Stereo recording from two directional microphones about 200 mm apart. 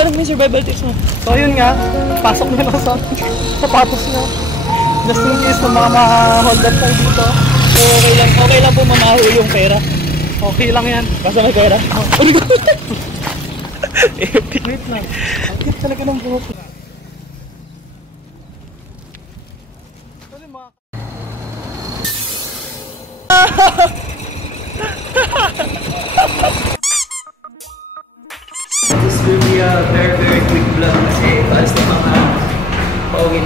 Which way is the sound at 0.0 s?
30° right (ahead or behind).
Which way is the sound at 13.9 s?
10° right (ahead or behind).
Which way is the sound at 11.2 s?
35° right (ahead or behind).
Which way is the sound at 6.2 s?
10° right (ahead or behind).